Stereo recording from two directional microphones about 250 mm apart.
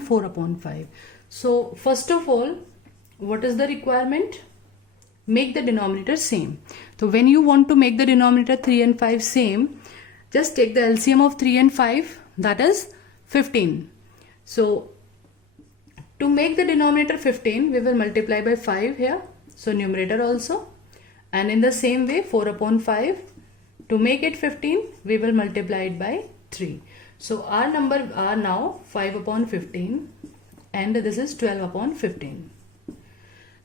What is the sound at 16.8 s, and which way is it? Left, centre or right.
Speech, left.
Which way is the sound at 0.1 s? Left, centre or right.
Left.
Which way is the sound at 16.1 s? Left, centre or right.
Left.